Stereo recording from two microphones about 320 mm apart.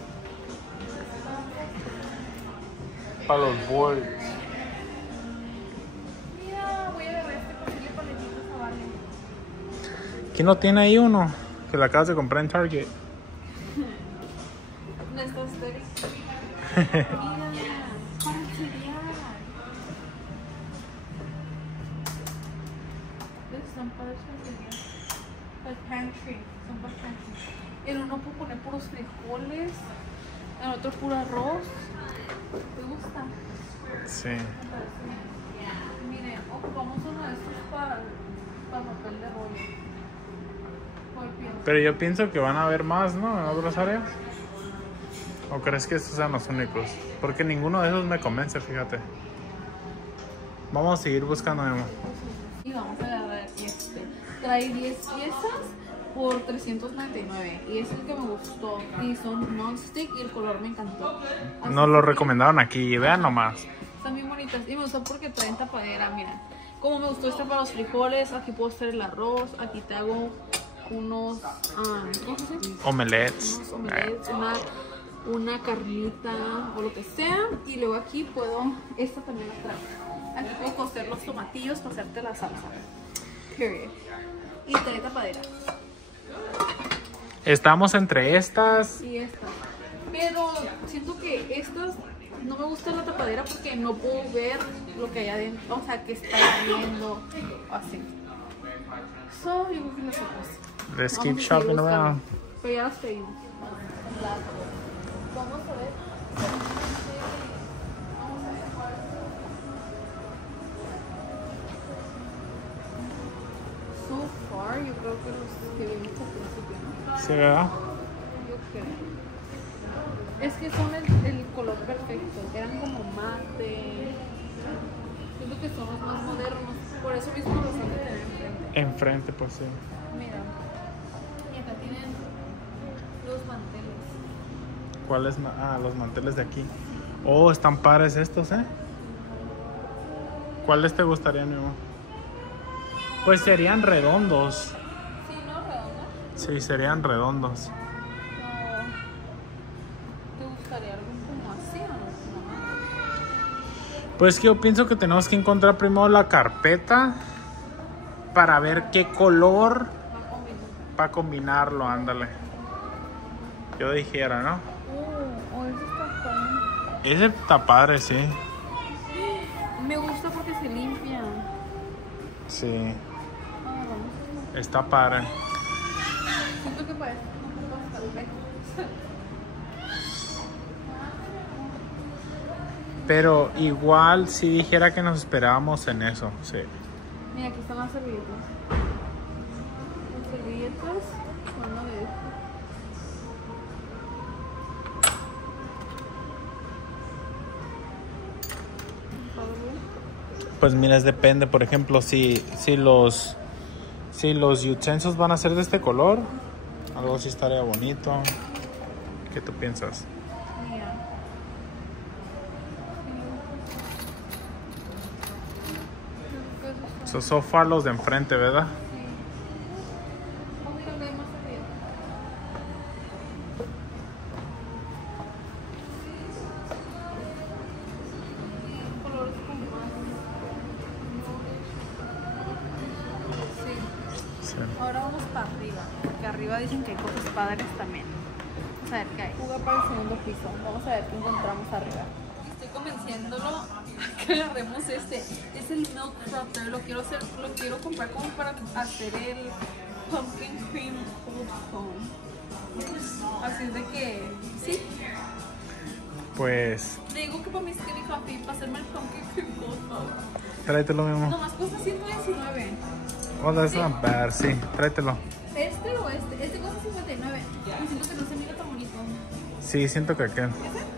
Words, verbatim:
Para los boys. Mira, voy a beber este posible panecitos a Vale. ¿Quién no tiene ahí uno? Que lo acabas de comprar en Target. No está usted. Mira, para cereal. Están para cereal. Para el pantry. Son para el pantry. En uno puedo poner puros frijoles. En otro puro arroz. ¿Te gusta? Sí. Miren, ocupamos uno de estos para, para papel de rollo. Pero yo pienso que van a haber más, ¿no? En otras áreas. ¿O crees que estos sean los únicos? Porque ninguno de esos me convence, fíjate. Vamos a seguir buscando, Emma. Y vamos a agarrar este. Trae diez piezas por trescientos noventa y nueve. Y es el que me gustó. Y son non-stick y el color me encantó. Así Nos lo recomendaron aquí, vean nomás. Están bien bonitas. Y me gustó porque traen tapadera, miren. Como me gustó este para los frijoles, aquí puedo hacer el arroz, aquí te hago unos um, ¿cómo se dice? Omelets. Unos omelets, eh. una, una carnita o lo que sea. Y luego aquí puedo, esta también la traigo. Aquí puedo cocer los tomatillos para hacerte la salsa. Period. Y trae tapadera. Estamos entre estas y estas. Pero siento que estas no me gusta la tapadera porque no puedo ver lo que hay adentro. O sea, que está viendo así. So, yo creo que las otras. Let's keep shopping around. Pero ya las pedimos. Vamos a ver. Vamos a ver cuál. So far, yo creo que los que vimos al principio, ¿no? Sí, ¿verdad? Yo creo. Es que son el, el color perfecto. Eran como mate. Siento que son los más modernos. Por eso mismo los han de tener enfrente. Enfrente, pues sí. Mira. Y acá tienen los manteles. ¿Cuáles? Ah, los manteles de aquí. Oh, están padres estos, ¿eh? ¿Cuáles te gustarían, mi amor? Pues serían redondos. Sí, ¿no? ¿Redondos? Sí, serían redondos. No. ¿Te gustaría algo como así o no? Pues que yo pienso que tenemos que encontrar primero la carpeta para ver qué color para combinarlo, ándale. Yo dijera, ¿no? Oh, ese está padre. Ese está padre, sí. Me gusta porque se limpia. Sí. Ah, está padre. Siento que parece un poco Pero igual si dijera que nos esperábamos en eso, sí. Mira, aquí están las servilletas. Las servilletas son una de estas. Pues mira, depende. Por ejemplo, si, si los si los utensils van a ser de este color, algo así estaría bonito. ¿Qué tú piensas? So, so far los de enfrente, ¿verdad? Sí. Oh, mira, que hay más arriba. Colores como más. Sí. Sí. Ahora vamos para arriba, porque arriba dicen que hay cosas padres también. Vamos a ver qué hay. Fuga para el segundo piso. Vamos a ver qué encontramos arriba. Estoy convenciéndolo a que agarremos este. Es el milk frother. Lo quiero hacer, lo quiero comprar como para hacer el pumpkin cream cold foam. Así es de que sí. Pues le digo que para mi skinny coffee, para hacerme el pumpkin cream cold foam. Tráetelo mismo. Nomás cuesta ciento diecinueve. Oh, that's not bad, sí. Tráetelo. ¿Este o este? Este cuesta cincuenta y nueve. Yo siento que no se mira tan bonito. Sí, siento que aquel. ¿Ese?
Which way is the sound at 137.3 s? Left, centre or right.
Left.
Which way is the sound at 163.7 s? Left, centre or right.
Centre.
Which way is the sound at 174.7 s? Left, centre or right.
Centre.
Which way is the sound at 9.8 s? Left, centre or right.
Centre.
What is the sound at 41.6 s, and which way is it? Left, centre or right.
A man's voice, centre.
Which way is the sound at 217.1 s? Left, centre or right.
Centre.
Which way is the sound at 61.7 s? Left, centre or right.
Centre.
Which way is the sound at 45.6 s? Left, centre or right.
Centre.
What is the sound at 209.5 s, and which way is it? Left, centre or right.
Speech, centre.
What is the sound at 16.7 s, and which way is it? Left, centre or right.
A woman's voice, centre.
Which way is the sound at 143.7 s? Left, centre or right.
Left.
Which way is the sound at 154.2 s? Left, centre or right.
Centre.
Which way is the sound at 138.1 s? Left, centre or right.
Left.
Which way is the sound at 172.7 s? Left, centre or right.
Centre.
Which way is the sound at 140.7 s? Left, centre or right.
Centre.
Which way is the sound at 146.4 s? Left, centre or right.
Centre.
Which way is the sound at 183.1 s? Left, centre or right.
Centre.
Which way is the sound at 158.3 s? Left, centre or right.
Centre.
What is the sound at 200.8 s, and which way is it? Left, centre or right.
A man's voice, left.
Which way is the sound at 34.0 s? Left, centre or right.
Centre.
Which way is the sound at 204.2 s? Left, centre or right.
Centre.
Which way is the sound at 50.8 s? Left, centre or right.
Centre.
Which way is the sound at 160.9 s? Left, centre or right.
Centre.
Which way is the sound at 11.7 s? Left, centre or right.
Centre.